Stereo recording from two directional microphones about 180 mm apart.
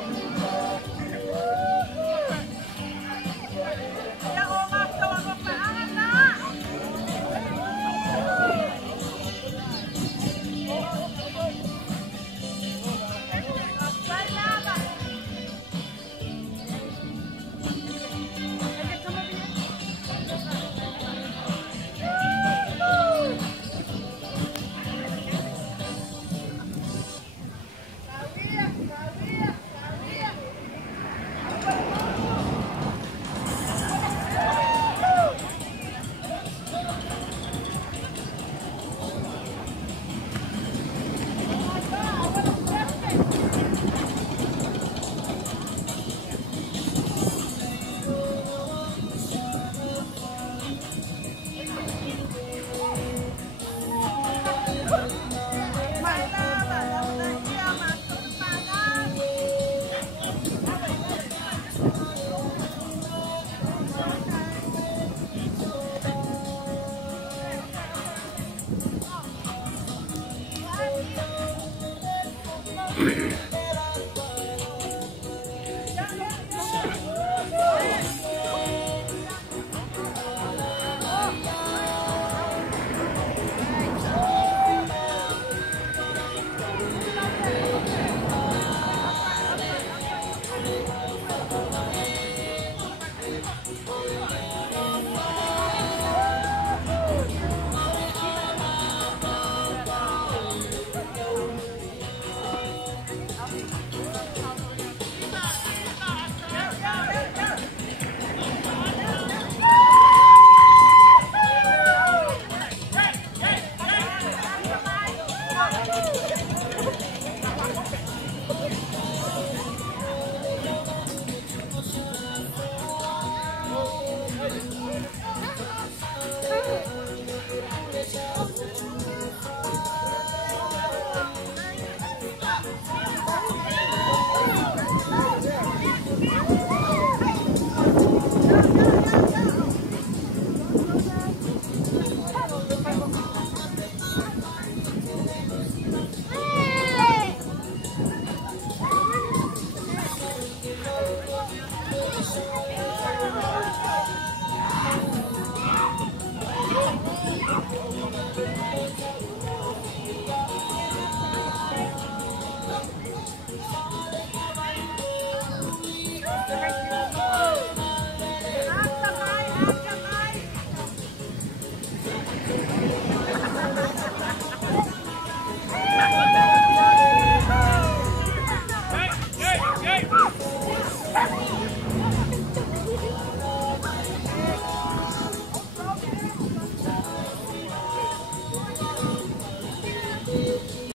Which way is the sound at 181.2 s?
10° left (ahead or behind).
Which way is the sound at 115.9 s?
35° left (ahead or behind).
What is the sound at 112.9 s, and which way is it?
Music, 25° left (ahead or behind).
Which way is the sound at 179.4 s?
5° left (ahead or behind).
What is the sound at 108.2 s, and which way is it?
Music, 45° left (ahead or behind).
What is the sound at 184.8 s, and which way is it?
Music, 20° left (ahead or behind).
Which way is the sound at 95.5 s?
30° left (ahead or behind).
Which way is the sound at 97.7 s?
30° left (ahead or behind).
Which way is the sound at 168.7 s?
15° right (ahead or behind).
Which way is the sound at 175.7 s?
10° left (ahead or behind).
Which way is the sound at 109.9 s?
25° left (ahead or behind).